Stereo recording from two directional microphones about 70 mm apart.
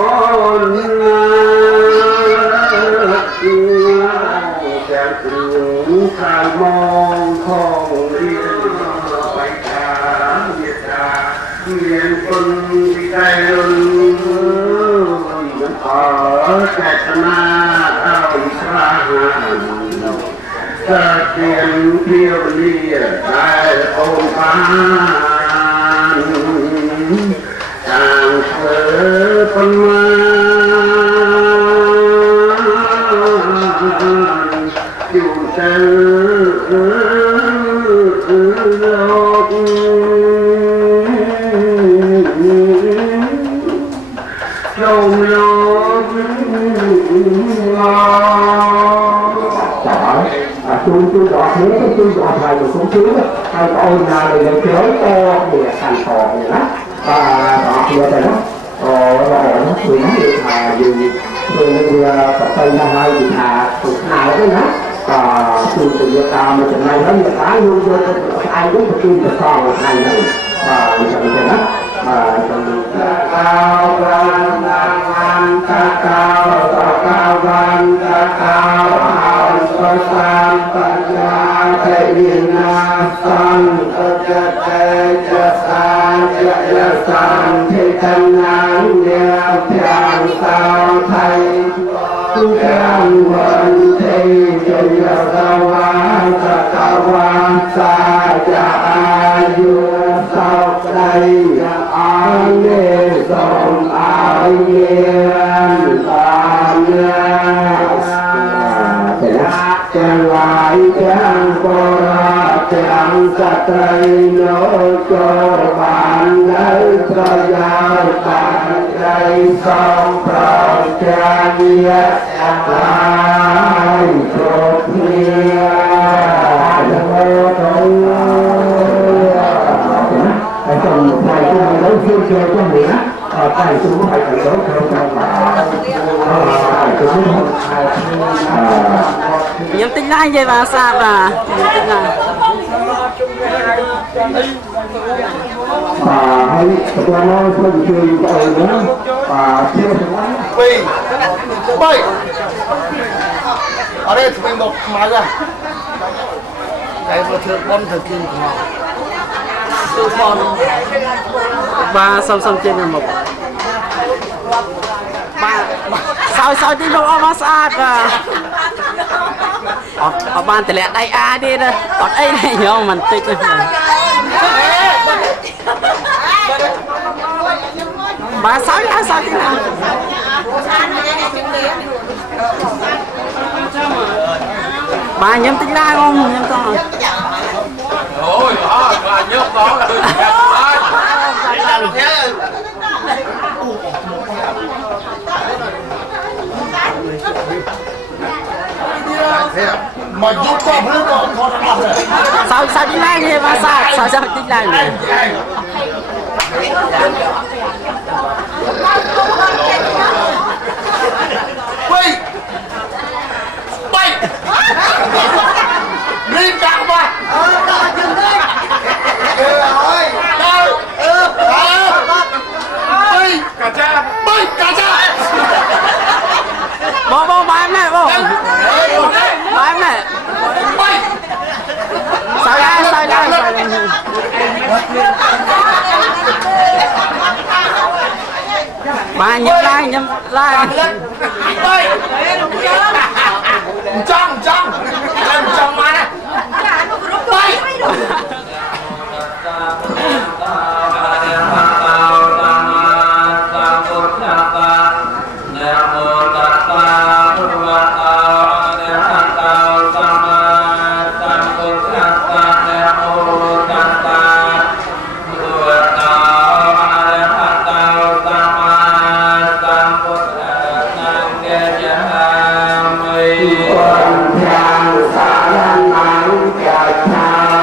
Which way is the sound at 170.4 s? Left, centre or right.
Centre.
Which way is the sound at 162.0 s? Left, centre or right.
Centre.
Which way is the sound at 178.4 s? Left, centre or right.
Centre.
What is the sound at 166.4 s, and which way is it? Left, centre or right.
Speech, centre.